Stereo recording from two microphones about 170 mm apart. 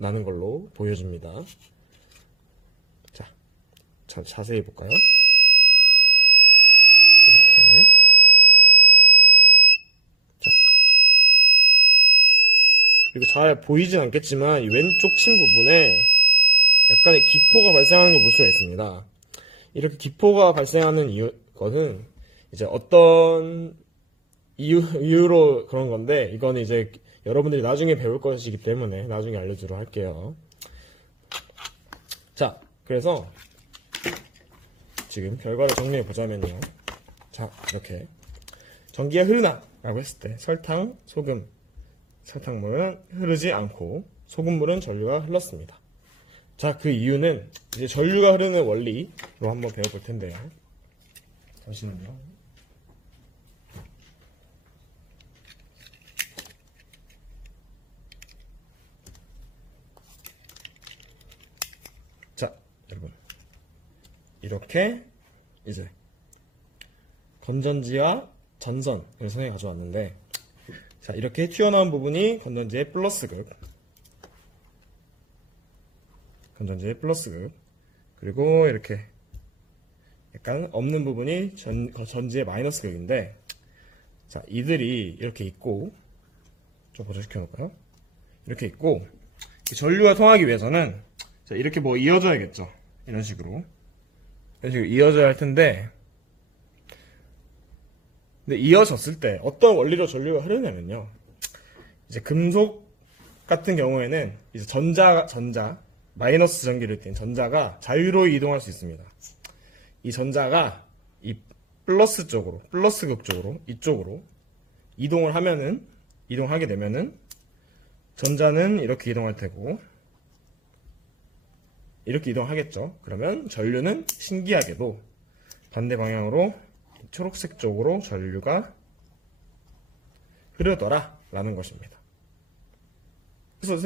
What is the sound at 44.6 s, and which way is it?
Speech, 40° right (ahead or behind).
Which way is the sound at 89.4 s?
80° right.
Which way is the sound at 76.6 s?
50° right (ahead or behind).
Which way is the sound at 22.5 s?
40° right (ahead or behind).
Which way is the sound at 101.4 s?
60° right (ahead or behind).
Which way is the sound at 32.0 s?
40° right (ahead or behind).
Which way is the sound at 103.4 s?
50° right (ahead or behind).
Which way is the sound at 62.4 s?
55° right (ahead or behind).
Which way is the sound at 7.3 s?
40° right (ahead or behind).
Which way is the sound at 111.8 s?
60° right (ahead or behind).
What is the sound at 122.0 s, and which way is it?
Speech, 55° right (ahead or behind).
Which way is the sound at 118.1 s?
60° right (ahead or behind).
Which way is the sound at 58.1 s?
55° right (ahead or behind).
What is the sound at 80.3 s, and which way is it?
Speech, 50° right (ahead or behind).